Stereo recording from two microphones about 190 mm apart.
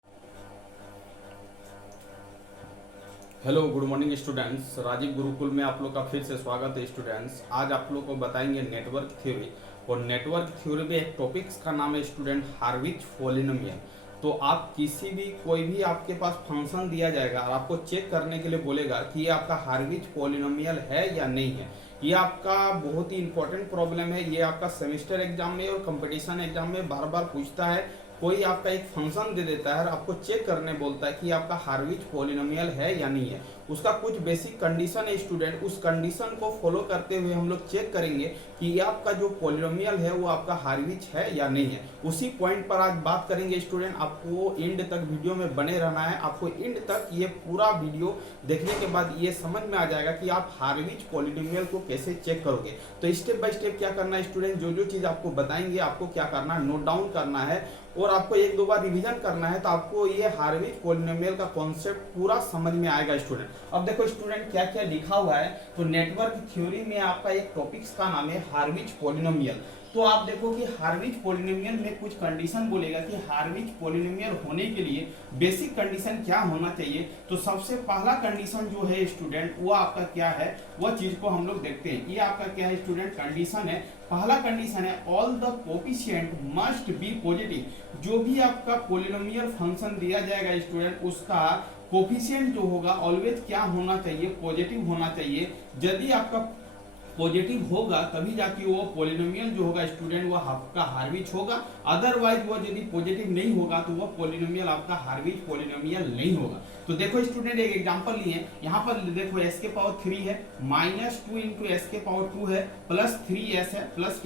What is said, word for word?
Hello good morning students, Rajiv Gurukul में आप लोग का फिर से स्वागत है। स्टूडेंट्स आज आप लोग को बताएंगे नेटवर्क थ्योरी, और नेटवर्क थ्योरी में एक टॉपिक्स का नाम है स्टूडेंट हार्विच पॉलिनोमियल। तो आप किसी भी कोई भी आपके पास फंक्शन दिया जाएगा और आपको चेक करने के लिए बोलेगा कि ये आपका हार्विच पॉलिनोमियल है या नहीं है। ये आपका बहुत ही इंपॉर्टेंट प्रॉब्लम है। ये आपका सेमेस्टर एग्जाम में और कंपटीशन एग्जाम में बार बार पूछता है। कोई आपका एक फंक्शन दे देता है और आपको चेक करने बोलता है कि आपका हार्विच पॉलिनोमियल है या नहीं है। उसका कुछ बेसिक कंडीशन है स्टूडेंट, उस कंडीशन को फॉलो करते हुए हम लोग चेक करेंगे कि आपका जो पॉलिनोमियल है वो आपका हार्विच है या नहीं है। उसी पॉइंट पर आज बात करेंगे स्टूडेंट। आपको एंड तक वीडियो में बने रहना है। आपको एंड तक ये पूरा वीडियो देखने के बाद ये समझ में आ जाएगा कि आप हार्विच पॉलिनोमियल को कैसे चेक करोगे। तो स्टेप बाय स्टेप क्या करना है स्टूडेंट, जो जो चीज़ आपको बताएंगे आपको क्या करना है, नोट डाउन करना है और आपको एक दो बार रिवीजन करना है। तो आपको ये हार्विच पॉलिनोमियल का कॉन्सेप्ट पूरा समझ में आएगा स्टूडेंट। अब देखो स्टूडेंट क्या क्या लिखा हुआ है। तो नेटवर्क थ्योरी में आपका एक टॉपिक्स का नाम है हार्विच पॉलिनोमियल। तो आप देखो कि हार्विच पॉलिनोमियल में कुछ कंडीशन बोलेगा कि हार्विच पॉलिनोमियल होने के लिए बेसिक कंडीशन क्या होना चाहिए। तो सबसे पहला कंडीशन जो है स्टूडेंट वो आपका क्या है, वह चीज को हम लोग देखते हैं। ये आपका क्या है स्टूडेंट, कंडीशन है। पहला कंडीशन है all the coefficient must be positive. जो भी आपका पॉलिनोमियल फंक्शन दिया जाएगा स्टूडेंट, उसका कोफिशिएंट जो होगा ऑलवेज क्या होना चाहिए, पॉजिटिव होना चाहिए। यदि आपका पॉजिटिव होगा तभी जाके वो पॉलिनोमियल जो होगा स्टूडेंट वो आपका हार्विच होगा। अदरवाइज वो यदि पॉजिटिव नहीं होगा तो वो पॉलिनोमियल आपका हार्विच पॉलिनोमियल नहीं होगा। तो देखो स्टूडेंट एक एग्जांपल लिए, यहाँ पर देखो एस के पावर थ्री है, माइनस टू इंटू एस के पावर टू है, प्लस थ्री एस है, प्लस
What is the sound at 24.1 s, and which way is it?
A man's voice, 25° right (ahead or behind).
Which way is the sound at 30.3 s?
25° right (ahead or behind).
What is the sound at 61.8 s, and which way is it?
Speech, 25° right (ahead or behind).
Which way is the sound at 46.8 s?
25° right (ahead or behind).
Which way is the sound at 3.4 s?
25° right (ahead or behind).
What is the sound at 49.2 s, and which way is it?
Speech, 25° right (ahead or behind).